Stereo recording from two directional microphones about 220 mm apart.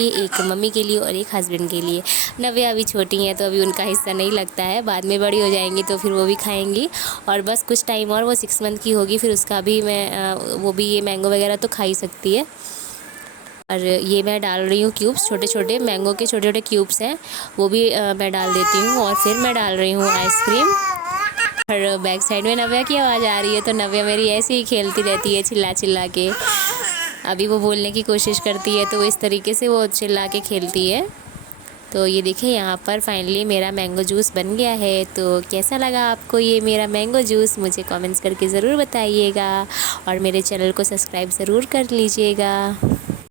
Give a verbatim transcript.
एक मम्मी के लिए और एक हस्बैंड के लिए। नव्या अभी छोटी हैं तो अभी उनका हिस्सा नहीं लगता है, बाद में बड़ी हो जाएंगी तो फिर वो भी खाएंगी। और बस कुछ टाइम और वो सिक्स मंथ की होगी फिर उसका भी मैं वो भी ये मैंगो वगैरह तो खा ही सकती है। और ये मैं डाल रही हूँ क्यूब्स, छोटे छोटे मैंगो के छोटे छोटे क्यूब्स हैं वो भी मैं डाल देती हूँ। और फिर मैं डाल रही हूँ आइसक्रीम। और बैक साइड में नव्या की आवाज़ आ रही है तो नव्या मेरी ऐसे ही खेलती रहती है चिल्ला चिल्ला के। अभी वो बोलने की कोशिश करती है तो इस तरीके से वो चिल्ला के खेलती है। तो ये देखिए यहाँ पर फाइनली मेरा मैंगो जूस बन गया है। तो कैसा लगा आपको ये मेरा मैंगो जूस, मुझे कमेंट्स करके ज़रूर बताइएगा और मेरे चैनल को सब्सक्राइब ज़रूर कर लीजिएगा।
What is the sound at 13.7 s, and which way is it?
Speech, 35° right (ahead or behind).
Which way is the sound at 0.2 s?
35° right (ahead or behind).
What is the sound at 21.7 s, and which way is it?
A woman's voice, 35° right (ahead or behind).